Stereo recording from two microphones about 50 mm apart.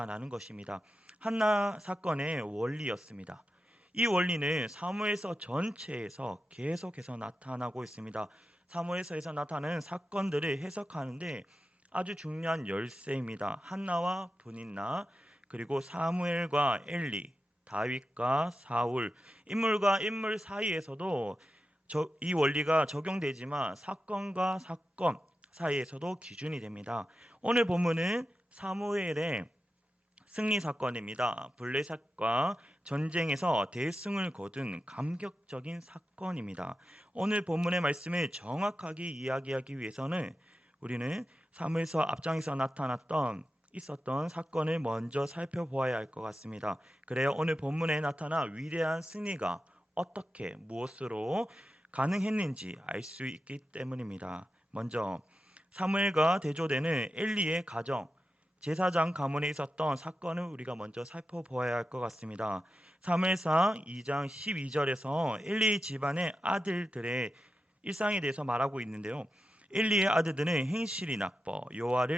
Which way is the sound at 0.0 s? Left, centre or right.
Right.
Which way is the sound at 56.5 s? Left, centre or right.
Centre.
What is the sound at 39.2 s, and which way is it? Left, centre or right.
Speech, centre.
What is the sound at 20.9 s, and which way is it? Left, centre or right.
A man's voice, right.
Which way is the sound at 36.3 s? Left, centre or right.
Right.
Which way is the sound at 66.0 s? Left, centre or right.
Right.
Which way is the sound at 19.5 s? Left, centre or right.
Centre.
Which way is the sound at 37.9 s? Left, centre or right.
Right.